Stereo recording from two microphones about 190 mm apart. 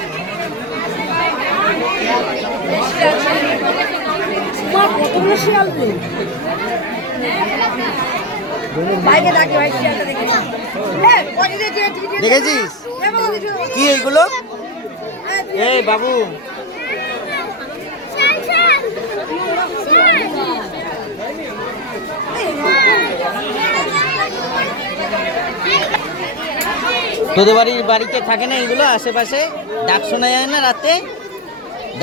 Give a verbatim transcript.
কতগুলো শিয়াল দেখেছিস? কি এইগুলো? এই বাবু তোদের বাড়ির বাড়িতে থাকে না এগুলো? আশেপাশে ডাক শোনা যায় না রাতে?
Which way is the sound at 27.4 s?
30° left (ahead or behind).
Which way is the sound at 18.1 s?
65° left (ahead or behind).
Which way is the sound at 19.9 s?
60° left (ahead or behind).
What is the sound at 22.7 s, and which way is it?
Children playing, 60° left (ahead or behind).